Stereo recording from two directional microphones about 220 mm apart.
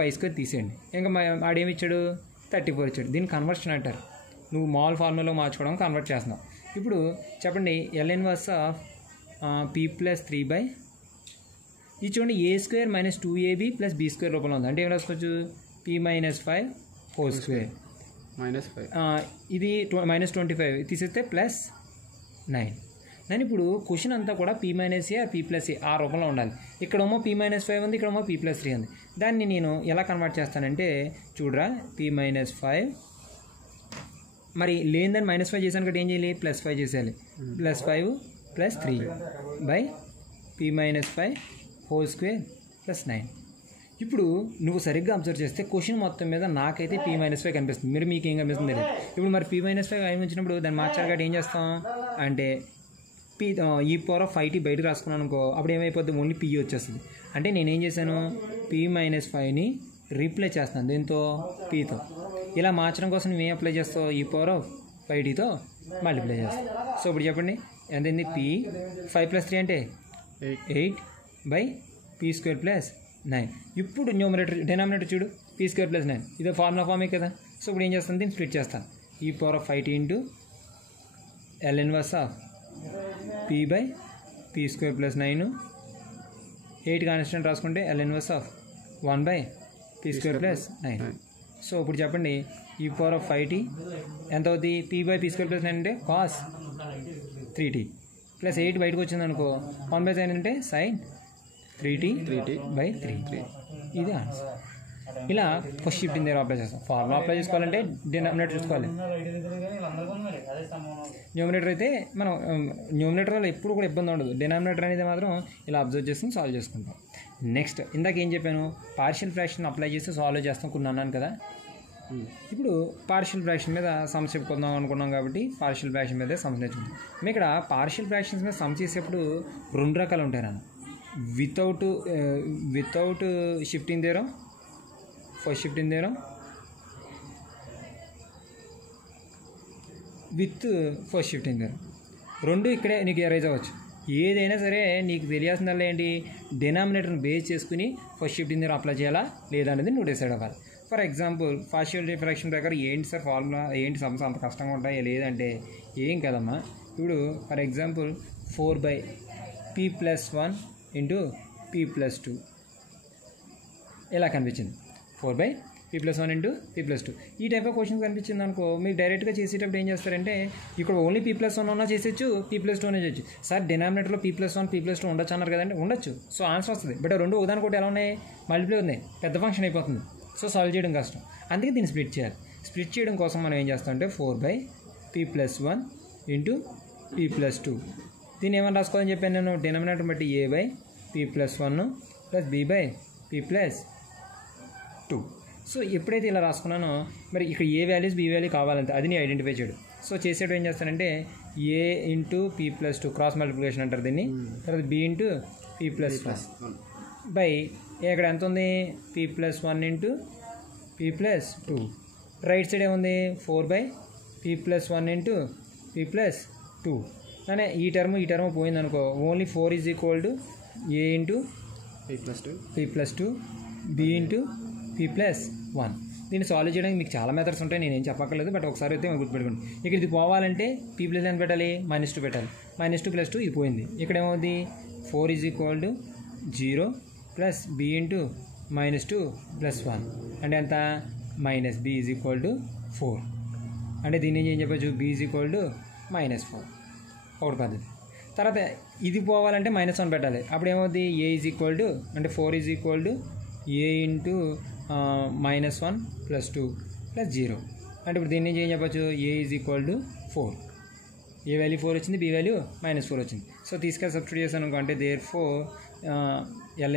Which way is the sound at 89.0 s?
45° left (ahead or behind).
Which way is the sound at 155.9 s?
45° left (ahead or behind).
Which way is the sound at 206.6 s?
40° right (ahead or behind).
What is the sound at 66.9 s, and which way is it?
Speech, 45° left (ahead or behind).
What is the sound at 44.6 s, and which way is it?
Speech, 45° left (ahead or behind).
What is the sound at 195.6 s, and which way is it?
Speech, 40° left (ahead or behind).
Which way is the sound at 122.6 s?
45° left (ahead or behind).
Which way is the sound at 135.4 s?
45° left (ahead or behind).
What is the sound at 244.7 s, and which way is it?
Speech, 45° left (ahead or behind).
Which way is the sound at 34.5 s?
45° left (ahead or behind).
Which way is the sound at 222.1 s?
40° right (ahead or behind).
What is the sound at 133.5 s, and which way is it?
Speech, 45° left (ahead or behind).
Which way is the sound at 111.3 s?
40° left (ahead or behind).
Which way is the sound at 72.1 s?
45° left (ahead or behind).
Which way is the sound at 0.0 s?
40° left (ahead or behind).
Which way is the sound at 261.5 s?
40° left (ahead or behind).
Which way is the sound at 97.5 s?
40° left (ahead or behind).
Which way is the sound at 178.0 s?
45° left (ahead or behind).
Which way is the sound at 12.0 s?
45° left (ahead or behind).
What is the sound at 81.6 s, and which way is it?
Speech, 45° left (ahead or behind).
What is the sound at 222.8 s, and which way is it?
Speech, 45° left (ahead or behind).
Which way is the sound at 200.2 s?
45° left (ahead or behind).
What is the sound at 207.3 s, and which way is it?
Speech, 45° left (ahead or behind).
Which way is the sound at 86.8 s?
45° left (ahead or behind).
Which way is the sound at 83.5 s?
45° left (ahead or behind).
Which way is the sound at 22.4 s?
45° left (ahead or behind).